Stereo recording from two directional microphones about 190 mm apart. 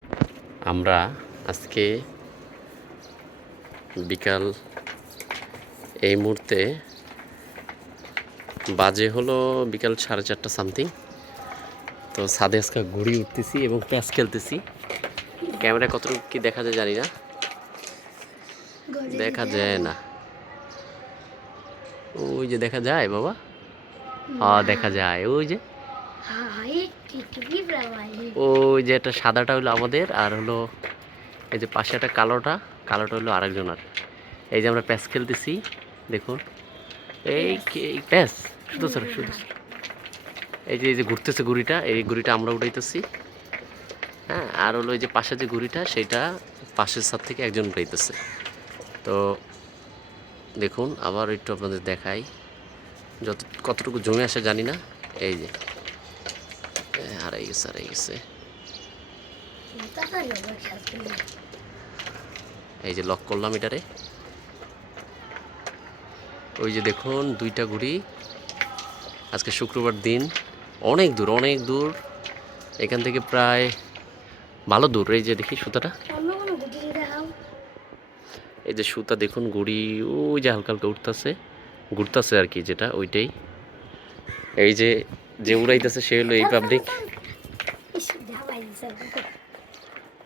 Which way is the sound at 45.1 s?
10° left (ahead or behind).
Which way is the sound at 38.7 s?
10° left (ahead or behind).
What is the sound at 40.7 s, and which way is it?
Speech, 5° left (ahead or behind).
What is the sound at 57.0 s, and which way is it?
Speech, centre (ahead or behind).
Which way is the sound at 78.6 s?
Centre (ahead or behind).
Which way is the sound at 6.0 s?
5° left (ahead or behind).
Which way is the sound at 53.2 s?
Centre (ahead or behind).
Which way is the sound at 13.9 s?
20° left (ahead or behind).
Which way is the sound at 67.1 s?
Centre (ahead or behind).